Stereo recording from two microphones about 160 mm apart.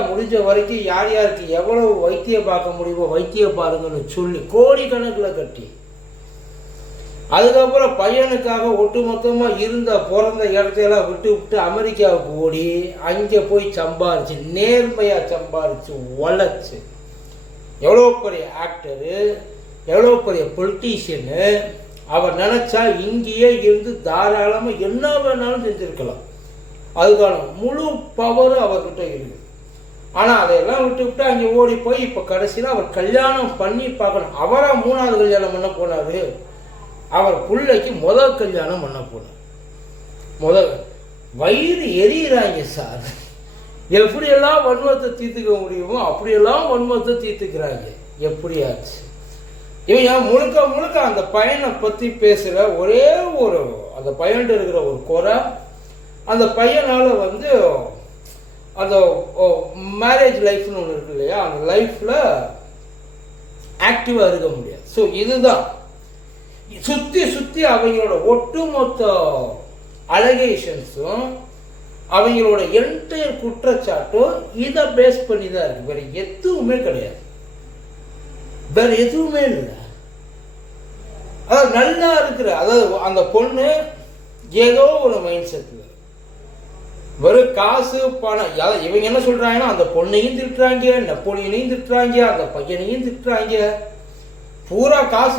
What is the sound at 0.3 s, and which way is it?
A man's voice, 15° left (ahead or behind).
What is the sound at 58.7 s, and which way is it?
A man's voice, 15° left (ahead or behind).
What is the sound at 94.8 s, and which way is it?
A man's voice, 20° left (ahead or behind).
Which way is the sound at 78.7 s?
15° left (ahead or behind).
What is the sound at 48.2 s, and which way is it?
A man's voice, 15° left (ahead or behind).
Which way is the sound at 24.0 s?
15° left (ahead or behind).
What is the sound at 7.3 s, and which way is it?
A man's voice, 15° left (ahead or behind).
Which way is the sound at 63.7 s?
15° left (ahead or behind).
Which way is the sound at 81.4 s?
15° left (ahead or behind).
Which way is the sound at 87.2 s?
15° left (ahead or behind).